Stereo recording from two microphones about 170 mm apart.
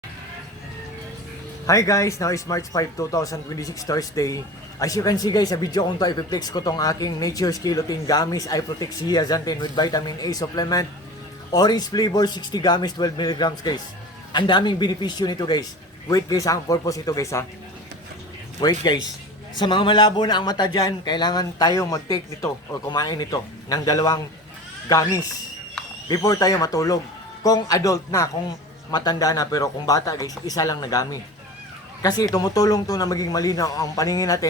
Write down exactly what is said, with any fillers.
Hi guys, now is March fifth, twenty twenty-six, Thursday. As you can see guys, sa video kong to, ipiplex ko tong aking Nature's Kilotin Gummies iProtect Zeaxanthin with Vitamin A supplement. Orange flavor, sixty gummies, twelve milligrams guys. Ang daming benepisyo nito guys. Wait guys, ang purpose ito guys ha. Wait guys. Sa mga malabo na ang mata dyan, kailangan tayong mag-take nito o kumain nito ng dalawang gummies before tayo matulog. Kung adult na, kung matanda na, pero kung bata guys, isa lang na gummy. Kasi tumutulong to na maging malinaw ang paningin natin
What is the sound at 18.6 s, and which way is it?
A man's voice, 25° left (ahead or behind).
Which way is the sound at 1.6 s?
20° left (ahead or behind).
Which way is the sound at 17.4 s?
15° left (ahead or behind).